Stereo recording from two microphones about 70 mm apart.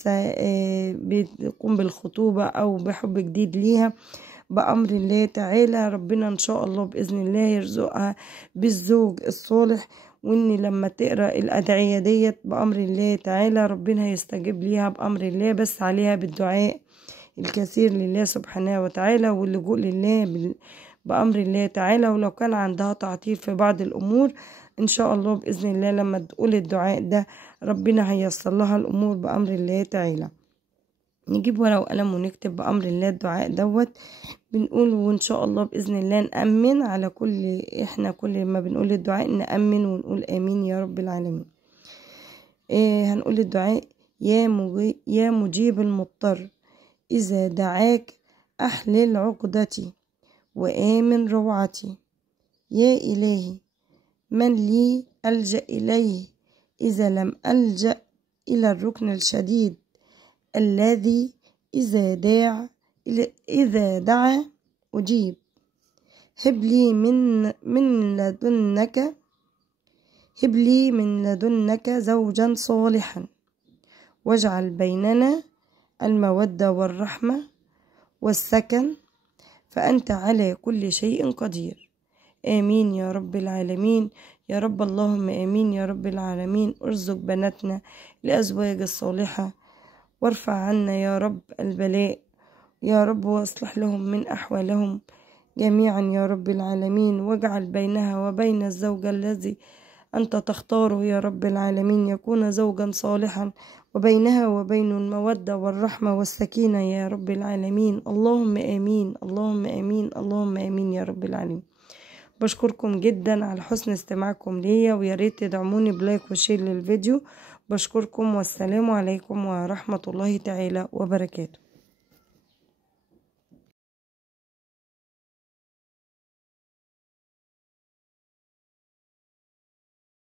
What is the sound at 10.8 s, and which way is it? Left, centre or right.
Speech, right.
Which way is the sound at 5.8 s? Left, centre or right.
Right.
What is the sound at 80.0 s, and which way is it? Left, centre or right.
Speech, right.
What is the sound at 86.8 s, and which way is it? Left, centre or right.
Speech, centre.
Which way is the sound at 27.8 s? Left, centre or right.
Right.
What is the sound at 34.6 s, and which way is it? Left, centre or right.
Speech, right.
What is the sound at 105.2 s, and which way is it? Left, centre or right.
Speech, right.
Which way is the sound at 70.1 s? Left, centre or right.
Right.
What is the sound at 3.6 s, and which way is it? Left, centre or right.
Speech, right.